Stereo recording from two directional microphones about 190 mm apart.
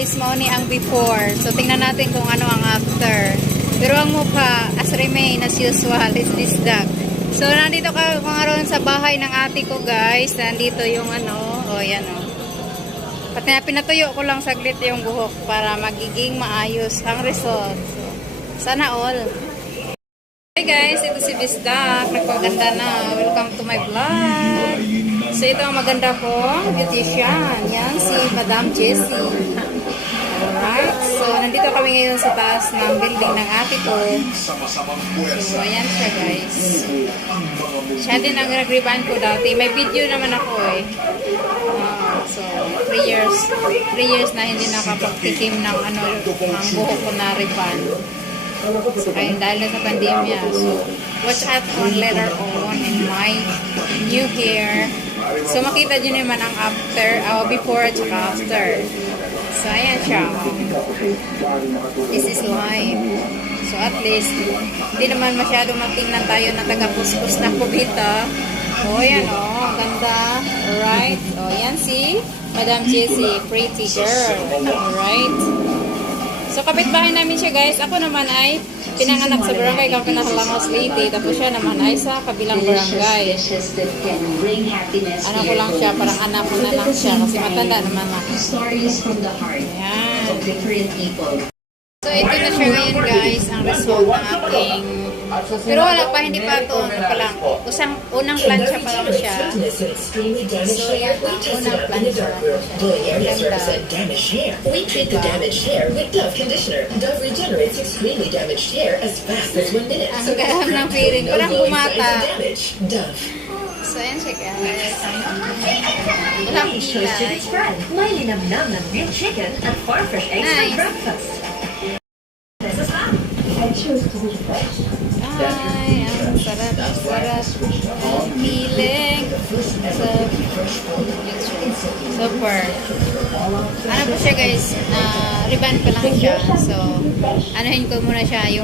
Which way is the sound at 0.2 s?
5° left (ahead or behind).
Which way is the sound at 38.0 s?
Centre (ahead or behind).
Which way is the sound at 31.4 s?
15° right (ahead or behind).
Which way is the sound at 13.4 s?
5° right (ahead or behind).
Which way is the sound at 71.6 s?
20° right (ahead or behind).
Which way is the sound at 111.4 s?
Centre (ahead or behind).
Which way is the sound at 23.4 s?
5° right (ahead or behind).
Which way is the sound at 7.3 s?
Centre (ahead or behind).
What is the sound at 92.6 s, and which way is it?
Speech, centre (ahead or behind).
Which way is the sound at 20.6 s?
5° right (ahead or behind).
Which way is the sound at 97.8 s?
Centre (ahead or behind).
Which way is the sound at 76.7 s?
20° right (ahead or behind).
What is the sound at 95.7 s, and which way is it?
Speech, 5° left (ahead or behind).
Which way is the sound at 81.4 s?
20° right (ahead or behind).